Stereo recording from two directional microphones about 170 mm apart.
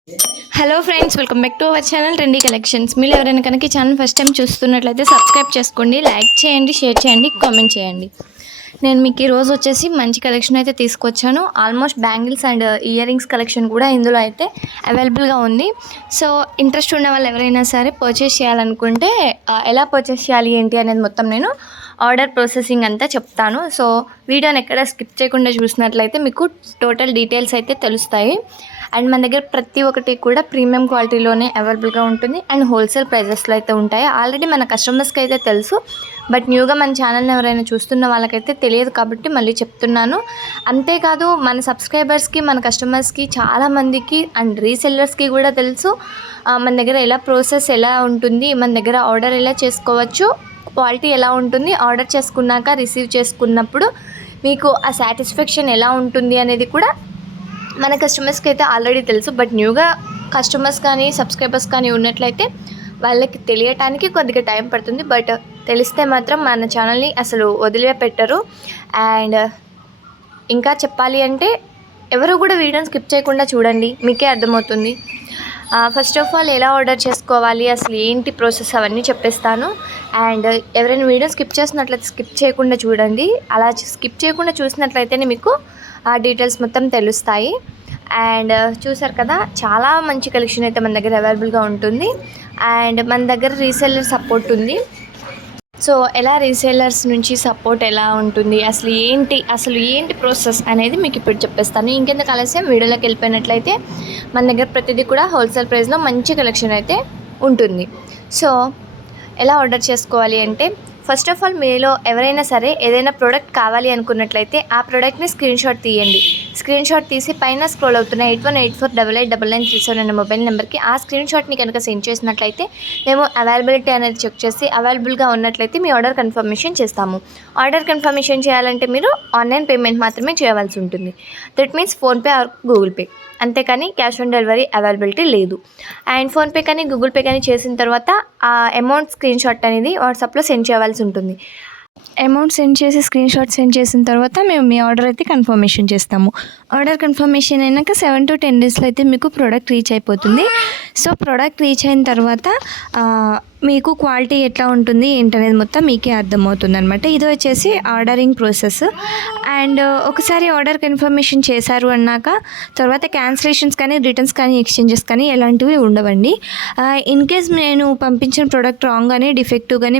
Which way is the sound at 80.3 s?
15° right (ahead or behind).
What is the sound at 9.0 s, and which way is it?
Speech, 45° right (ahead or behind).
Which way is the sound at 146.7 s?
60° right (ahead or behind).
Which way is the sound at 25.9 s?
25° right (ahead or behind).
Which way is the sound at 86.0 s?
20° right (ahead or behind).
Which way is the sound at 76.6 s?
5° right (ahead or behind).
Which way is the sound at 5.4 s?
55° right (ahead or behind).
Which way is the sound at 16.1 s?
55° right (ahead or behind).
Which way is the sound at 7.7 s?
30° right (ahead or behind).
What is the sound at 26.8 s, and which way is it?
Speech, 40° right (ahead or behind).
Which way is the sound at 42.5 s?
25° right (ahead or behind).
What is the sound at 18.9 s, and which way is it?
Speech, 35° right (ahead or behind).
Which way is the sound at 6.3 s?
50° right (ahead or behind).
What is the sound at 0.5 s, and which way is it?
Speech, 50° right (ahead or behind).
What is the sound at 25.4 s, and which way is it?
Speech, 40° right (ahead or behind).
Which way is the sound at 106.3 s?
20° right (ahead or behind).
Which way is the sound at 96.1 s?
40° right (ahead or behind).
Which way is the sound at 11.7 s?
15° right (ahead or behind).